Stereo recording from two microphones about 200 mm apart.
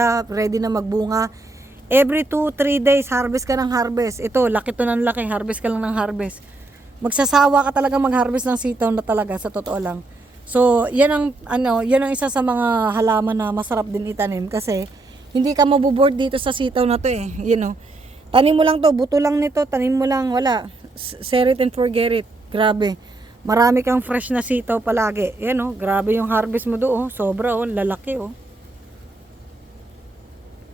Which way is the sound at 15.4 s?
20° right (ahead or behind).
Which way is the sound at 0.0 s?
15° right (ahead or behind).